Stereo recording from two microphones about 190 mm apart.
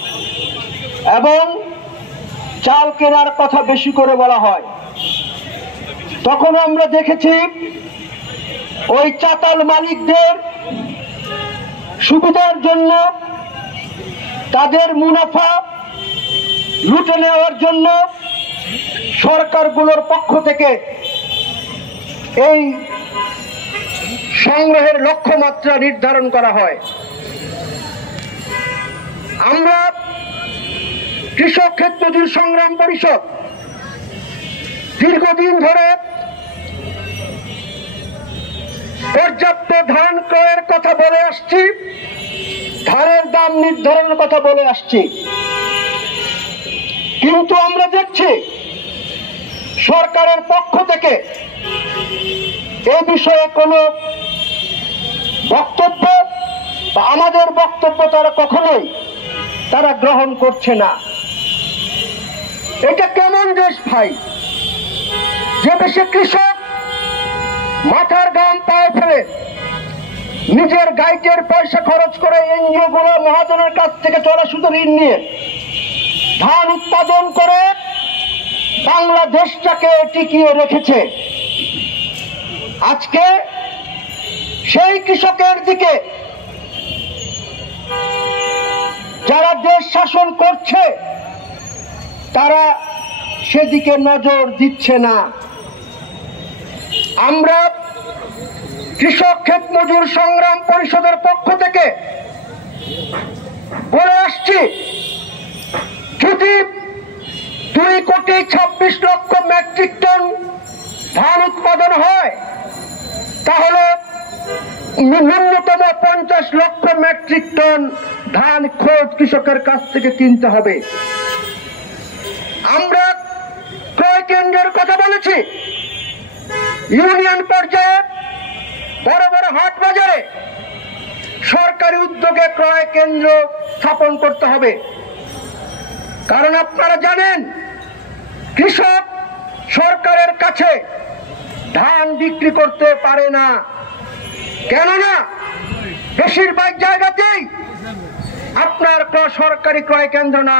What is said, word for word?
এবং চাল কেনার কথা বেশি করে বলা হয়। তখন আমরা দেখেছি ওই চাতাল মালিকদের সুবিধার জন্য, তাদের মুনাফা লুটে নেওয়ার জন্য সরকারগুলোর পক্ষ থেকে এই সংগ্রহের লক্ষ্যমাত্রা নির্ধারণ করা হয়। আমরা কৃষক ক্ষেতমজুর সংগ্রাম পরিষদ দীর্ঘদিন ধরে পর্যাপ্ত ধান ক্রয়ের কথা বলে আসছি, ধানের দাম নির্ধারণের কথা বলে আসছি, কিন্তু আমরা দেখছি সরকারের পক্ষ থেকে এ বিষয়ে কোনো বক্তব্য বা আমাদের বক্তব্য তারা কখনোই তারা গ্রহণ করছে না। এটা কেমন দেশ ভাই, যে দেশে কৃষক মাথার ঘাম পায়ে ফেলে নিজের গাইডের পয়সা খরচ করে এনজিও গুলো মহাজনের কাছ থেকে চড়া সুদে ঋণ নিয়ে ধান উৎপাদন করে বাংলাদেশটাকে টিকিয়ে রেখেছে। আজকে সেই কৃষকের দিকে যারা দেশ শাসন করছে তারা সেদিকে নজর দিচ্ছে না। আমরা কৃষক ক্ষেতমজুর সংগ্রাম পরিষদের পক্ষ থেকে বলে আসছি, যদি দুই কোটি ছাব্বিশ লক্ষ মেট্রিক টন ধান উৎপাদন হয় তাহলে ন্যূনতম পঞ্চাশ লক্ষ মেট্রিক টন ধান খোদ কৃষকের কাছ থেকে কিনতে হবে। আমরা ক্রয় কেন্দ্রের কথা বলেছি, ইউনিয়ন পর্যায়ে বড় বড় হাট বাজারে সরকারি উদ্যোগে ক্রয় কেন্দ্র স্থাপন করতে হবে। কারণ আপনারা জানেন কৃষক সরকারের কাছে ধান বিক্রি করতে পারে না, কেননা বেশিরভাগ জায়গাতেই আপনার সরকারি ক্রয় কেন্দ্র না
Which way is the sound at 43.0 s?
55° left (ahead or behind).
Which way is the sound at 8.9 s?
25° left (ahead or behind).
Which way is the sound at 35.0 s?
55° left (ahead or behind).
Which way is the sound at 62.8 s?
50° left (ahead or behind).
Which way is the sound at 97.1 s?
55° left (ahead or behind).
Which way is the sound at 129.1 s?
55° left (ahead or behind).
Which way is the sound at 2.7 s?
20° left (ahead or behind).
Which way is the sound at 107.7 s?
55° left (ahead or behind).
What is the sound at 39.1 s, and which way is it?
A man's voice, 55° left (ahead or behind).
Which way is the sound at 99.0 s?
60° left (ahead or behind).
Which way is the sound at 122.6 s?
55° left (ahead or behind).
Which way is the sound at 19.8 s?
40° left (ahead or behind).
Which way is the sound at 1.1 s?
30° left (ahead or behind).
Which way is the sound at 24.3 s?
55° left (ahead or behind).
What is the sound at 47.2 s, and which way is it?
A man's voice, 40° left (ahead or behind).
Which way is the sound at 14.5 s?
35° left (ahead or behind).